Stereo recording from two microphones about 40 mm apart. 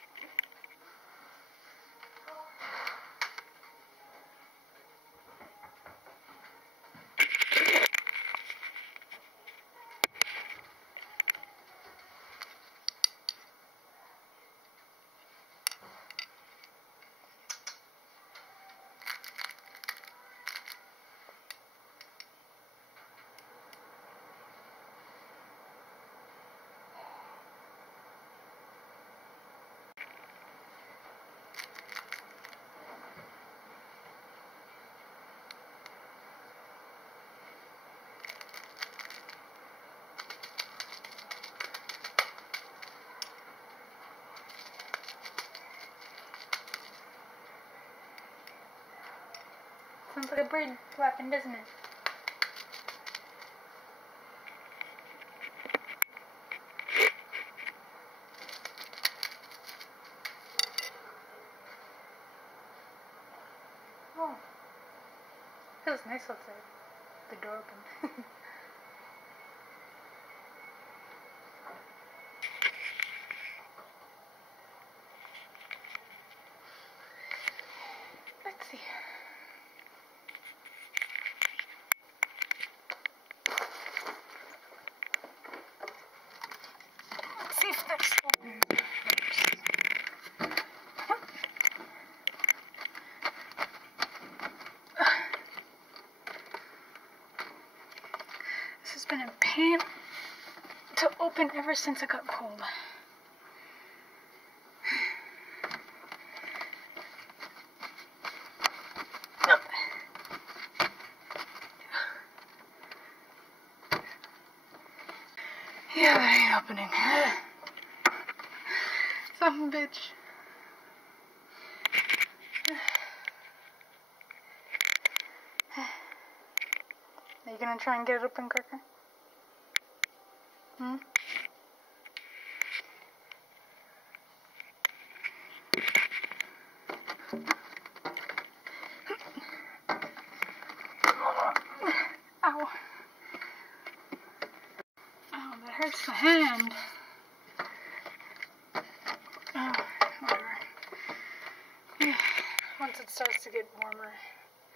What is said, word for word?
Sounds like a bird flapping, doesn't it? Oh, feels nice outside. The door open. Let's see. See if that's open. This has been a pain to open ever since it got cold. Yeah, that ain't opening. Some bitch. Are you gonna try and get it open quicker? Hmm? Ow. Oh, that hurts the hand. Oh, whatever. Once it starts to get warmer.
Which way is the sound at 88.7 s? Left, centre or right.
Centre.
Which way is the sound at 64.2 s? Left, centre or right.
Centre.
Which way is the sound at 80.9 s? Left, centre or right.
Centre.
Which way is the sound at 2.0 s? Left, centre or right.
Centre.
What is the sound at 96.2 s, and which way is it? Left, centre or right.
Creak, centre.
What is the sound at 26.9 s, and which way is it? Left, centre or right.
Vehicle, centre.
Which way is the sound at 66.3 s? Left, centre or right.
Centre.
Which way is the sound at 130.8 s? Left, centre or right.
Centre.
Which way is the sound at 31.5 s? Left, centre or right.
Centre.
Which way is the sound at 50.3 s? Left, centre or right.
Centre.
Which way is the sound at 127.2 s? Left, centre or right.
Centre.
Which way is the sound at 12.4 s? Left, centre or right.
Centre.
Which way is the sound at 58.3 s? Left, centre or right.
Centre.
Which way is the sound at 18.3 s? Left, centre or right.
Centre.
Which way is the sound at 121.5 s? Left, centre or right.
Centre.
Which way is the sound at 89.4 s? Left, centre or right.
Centre.